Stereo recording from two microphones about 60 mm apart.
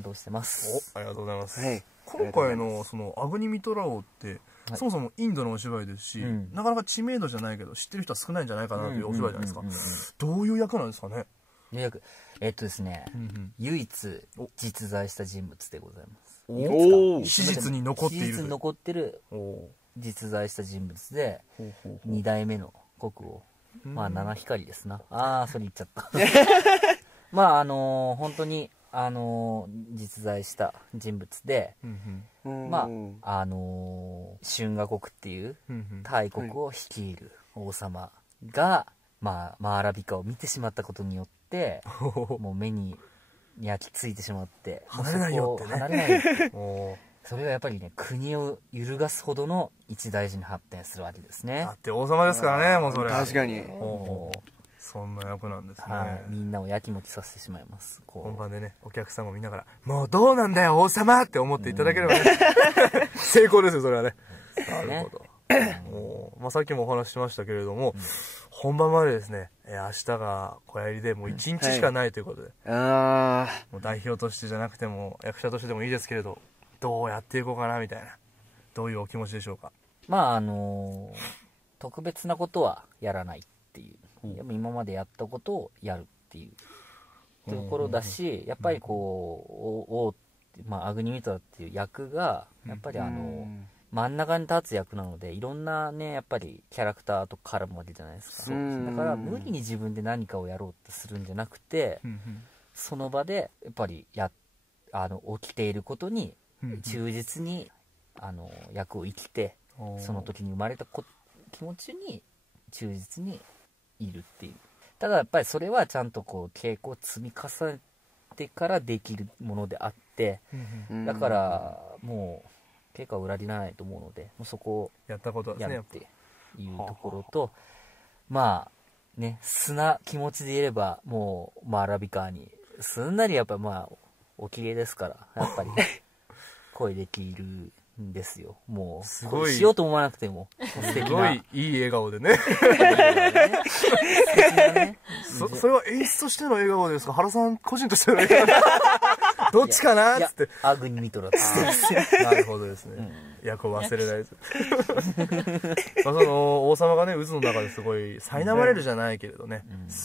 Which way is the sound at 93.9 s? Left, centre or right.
Right.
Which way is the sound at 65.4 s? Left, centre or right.
Right.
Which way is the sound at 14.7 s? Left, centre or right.
Right.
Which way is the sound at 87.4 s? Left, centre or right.
Right.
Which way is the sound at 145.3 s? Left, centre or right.
Left.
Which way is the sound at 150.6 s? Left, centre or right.
Right.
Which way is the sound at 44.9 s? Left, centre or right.
Left.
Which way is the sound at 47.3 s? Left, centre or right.
Right.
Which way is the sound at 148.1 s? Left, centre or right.
Centre.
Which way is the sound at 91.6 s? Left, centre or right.
Right.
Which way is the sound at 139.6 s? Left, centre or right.
Right.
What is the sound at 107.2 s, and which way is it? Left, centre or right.
Speech, right.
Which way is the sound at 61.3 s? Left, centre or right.
Left.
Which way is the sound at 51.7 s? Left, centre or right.
Left.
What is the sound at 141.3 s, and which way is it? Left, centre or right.
Speech, left.